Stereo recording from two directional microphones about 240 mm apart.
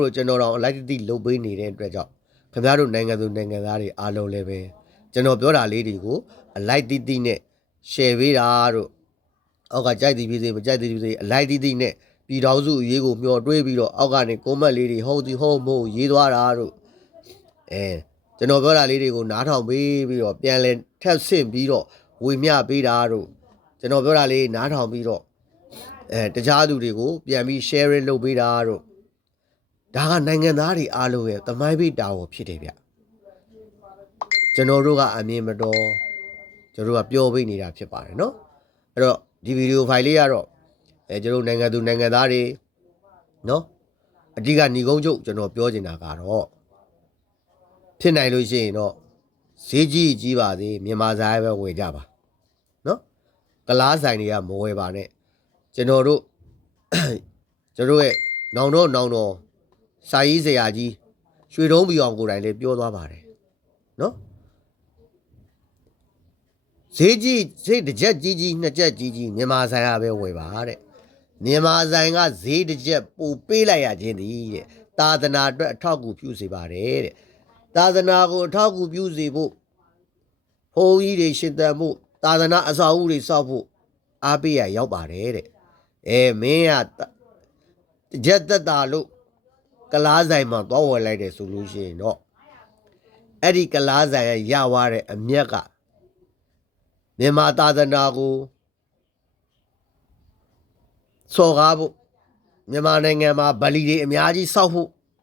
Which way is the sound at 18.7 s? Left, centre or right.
Centre.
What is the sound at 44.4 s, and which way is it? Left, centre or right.
Speech, centre.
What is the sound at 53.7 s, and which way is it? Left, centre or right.
Speech, centre.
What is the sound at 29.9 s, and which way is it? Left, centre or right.
Speech, centre.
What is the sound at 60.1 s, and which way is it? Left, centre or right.
Speech, centre.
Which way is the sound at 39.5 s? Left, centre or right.
Centre.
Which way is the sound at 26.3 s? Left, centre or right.
Centre.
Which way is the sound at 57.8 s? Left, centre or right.
Centre.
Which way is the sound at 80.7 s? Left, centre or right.
Centre.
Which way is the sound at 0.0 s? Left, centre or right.
Centre.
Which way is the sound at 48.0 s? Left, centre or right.
Centre.